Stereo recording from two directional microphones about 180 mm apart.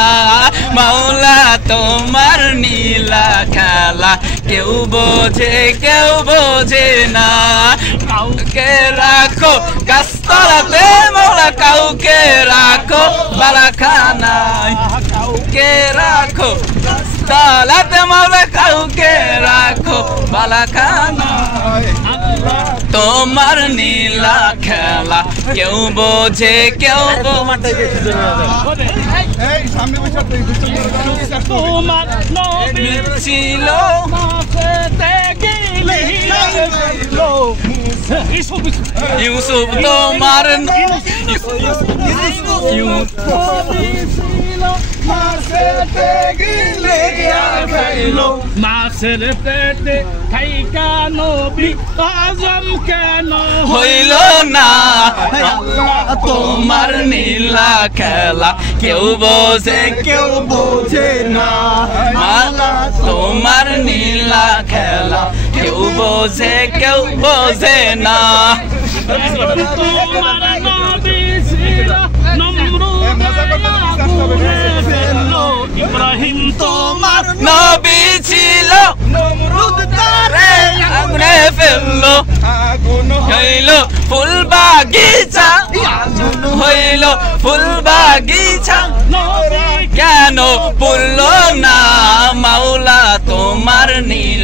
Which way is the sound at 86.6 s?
5° right (ahead or behind).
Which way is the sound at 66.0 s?
10° right (ahead or behind).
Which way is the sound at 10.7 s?
5° left (ahead or behind).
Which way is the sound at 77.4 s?
10° right (ahead or behind).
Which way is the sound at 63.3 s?
5° right (ahead or behind).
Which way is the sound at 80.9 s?
5° right (ahead or behind).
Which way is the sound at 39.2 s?
Centre (ahead or behind).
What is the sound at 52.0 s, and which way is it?
Speech, 50° right (ahead or behind).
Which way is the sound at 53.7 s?
5° right (ahead or behind).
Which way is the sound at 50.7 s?
45° right (ahead or behind).